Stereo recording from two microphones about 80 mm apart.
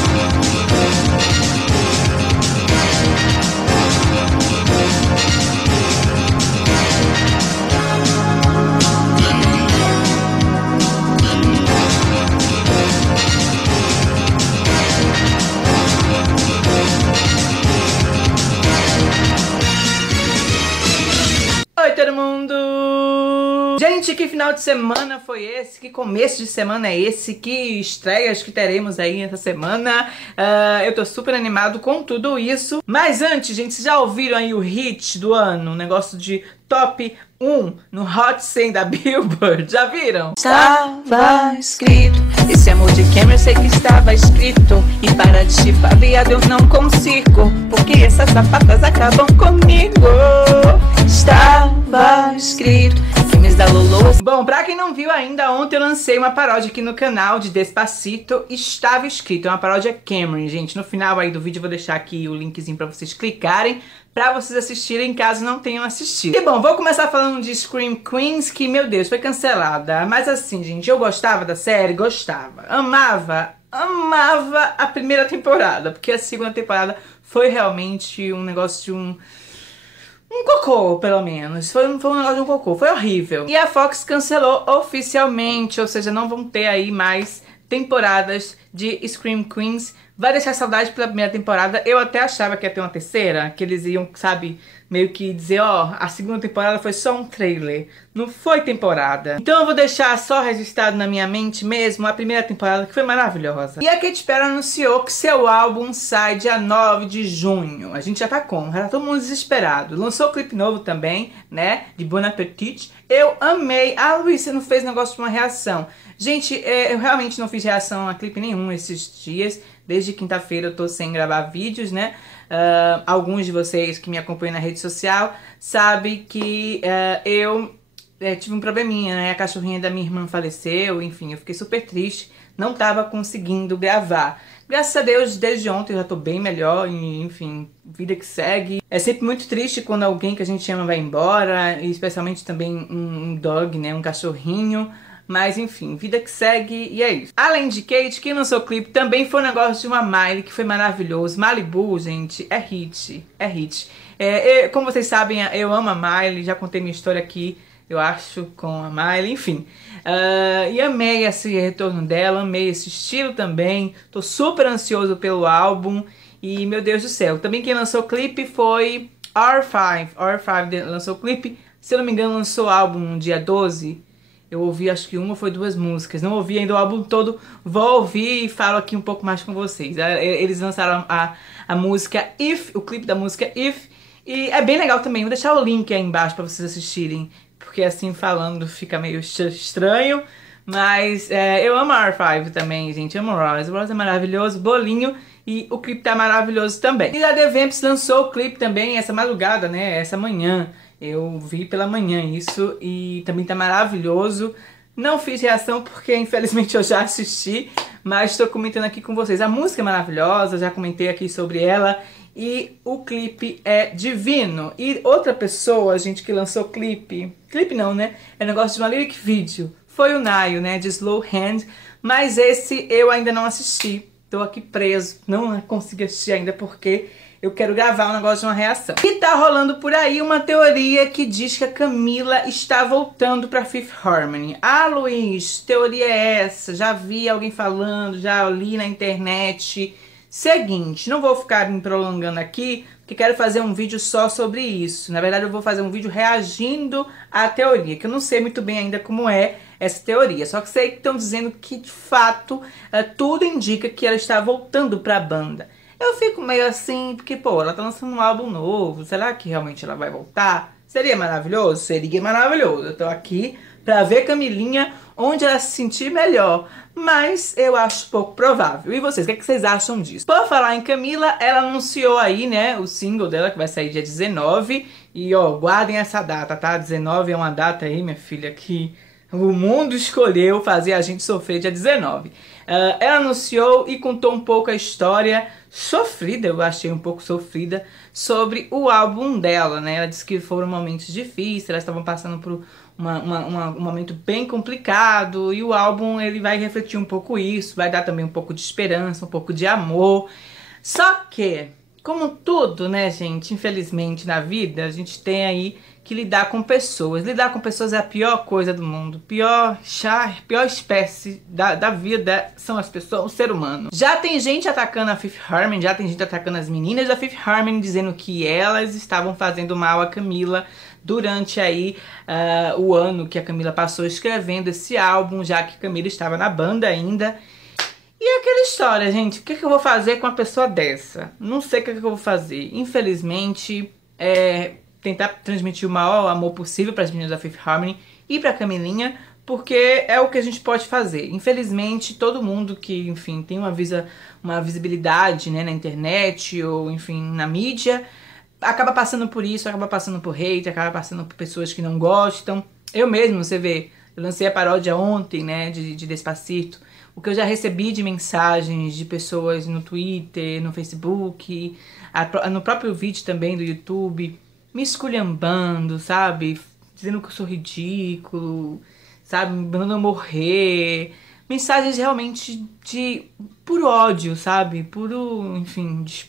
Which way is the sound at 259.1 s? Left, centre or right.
Left.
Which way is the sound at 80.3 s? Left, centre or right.
Left.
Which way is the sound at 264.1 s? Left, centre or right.
Left.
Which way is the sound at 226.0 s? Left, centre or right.
Left.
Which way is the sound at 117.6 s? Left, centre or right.
Left.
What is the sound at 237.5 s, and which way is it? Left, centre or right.
Speech, centre.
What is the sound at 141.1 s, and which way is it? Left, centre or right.
Speech, left.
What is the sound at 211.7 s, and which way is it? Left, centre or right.
Speech, left.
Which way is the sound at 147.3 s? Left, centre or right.
Centre.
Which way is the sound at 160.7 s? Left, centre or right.
Centre.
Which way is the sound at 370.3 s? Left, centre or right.
Centre.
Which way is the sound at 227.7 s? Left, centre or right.
Left.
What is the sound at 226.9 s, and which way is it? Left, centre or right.
Speech, left.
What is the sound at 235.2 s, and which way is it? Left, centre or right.
Speech, left.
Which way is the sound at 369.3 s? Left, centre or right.
Centre.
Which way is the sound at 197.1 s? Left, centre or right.
Left.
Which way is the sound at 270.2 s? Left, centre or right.
Centre.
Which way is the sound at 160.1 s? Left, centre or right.
Centre.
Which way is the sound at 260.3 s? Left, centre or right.
Left.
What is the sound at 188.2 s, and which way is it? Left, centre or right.
Speech, centre.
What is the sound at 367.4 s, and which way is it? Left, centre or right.
Speech, centre.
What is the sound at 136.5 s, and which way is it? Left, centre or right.
Speech, left.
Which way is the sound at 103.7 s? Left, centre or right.
Left.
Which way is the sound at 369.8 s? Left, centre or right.
Centre.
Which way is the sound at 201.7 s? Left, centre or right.
Left.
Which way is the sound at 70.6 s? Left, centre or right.
Left.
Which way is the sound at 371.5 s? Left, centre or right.
Centre.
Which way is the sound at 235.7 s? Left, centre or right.
Left.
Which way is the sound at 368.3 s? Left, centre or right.
Centre.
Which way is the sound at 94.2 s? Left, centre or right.
Centre.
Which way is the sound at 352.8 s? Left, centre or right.
Centre.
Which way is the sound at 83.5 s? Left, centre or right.
Centre.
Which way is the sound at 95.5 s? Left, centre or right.
Centre.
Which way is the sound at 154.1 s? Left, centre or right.
Centre.